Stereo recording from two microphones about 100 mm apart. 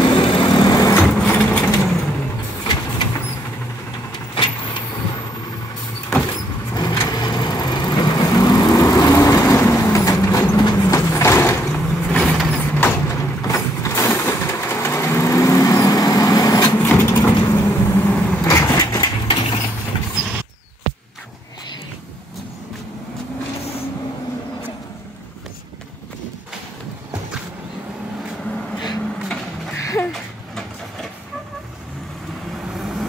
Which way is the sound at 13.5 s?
30° left (ahead or behind).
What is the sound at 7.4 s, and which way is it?
Vehicle, 40° left (ahead or behind).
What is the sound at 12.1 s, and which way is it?
Vehicle, 5° left (ahead or behind).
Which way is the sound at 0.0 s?
55° left (ahead or behind).